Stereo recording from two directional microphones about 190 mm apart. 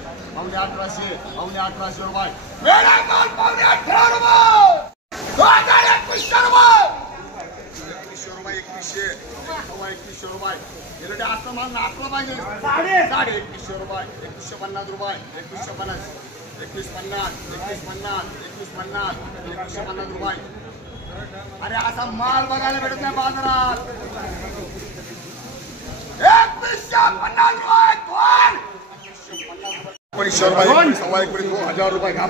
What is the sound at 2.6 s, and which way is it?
Speech, 20° left (ahead or behind).